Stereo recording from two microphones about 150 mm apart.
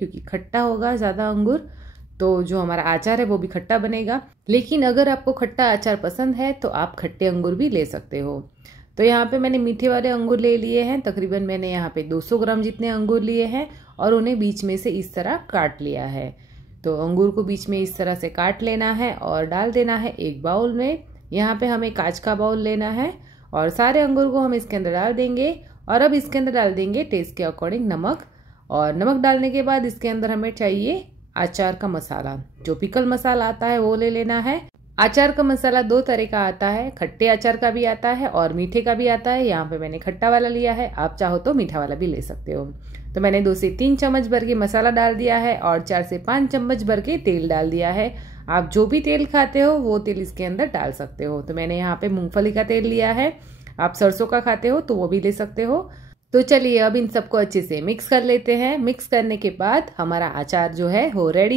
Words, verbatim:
क्योंकि खट्टा होगा ज़्यादा अंगूर, तो जो हमारा अचार है वो भी खट्टा बनेगा। लेकिन अगर आपको खट्टा अचार पसंद है तो आप खट्टे अंगूर भी ले सकते हो। तो यहाँ पे मैंने मीठे वाले अंगूर ले लिए हैं, तकरीबन मैंने यहाँ पे दो सौ ग्राम जितने अंगूर लिए हैं और उन्हें बीच में से इस तरह काट लिया है। तो अंगूर को बीच में इस तरह से काट लेना है और डाल देना है एक बाउल में। यहाँ पे हमें कांच का बाउल लेना है और सारे अंगूर को हम इसके अंदर डाल देंगे। और अब इसके अंदर डाल देंगे टेस्ट के अकॉर्डिंग नमक, और नमक डालने के बाद इसके अंदर हमें चाहिए अचार का मसाला। जो पिकल मसाला आता है वो ले लेना है। अचार का मसाला दो तरह का आता है, खट्टे अचार का भी आता है और मीठे का भी आता है। यहाँ पे मैंने खट्टा वाला लिया है, आप चाहो तो मीठा वाला भी ले सकते हो। तो मैंने दो से तीन चम्मच भर के मसाला डाल दिया है और चार से पाँच चम्मच भर के तेल डाल दिया है। आप जो भी तेल खाते हो वो तेल इसके अंदर डाल सकते हो। तो मैंने यहाँ पे मूंगफली का तेल लिया है, आप सरसों का खाते हो तो वो भी ले सकते हो। तो चलिए अब इन सबको अच्छे से मिक्स कर लेते हैं। मिक्स करने के बाद हमारा अचार जो है वो रेडी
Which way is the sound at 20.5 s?
20° right (ahead or behind).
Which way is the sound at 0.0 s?
20° right (ahead or behind).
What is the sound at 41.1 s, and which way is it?
A woman's voice, 20° right (ahead or behind).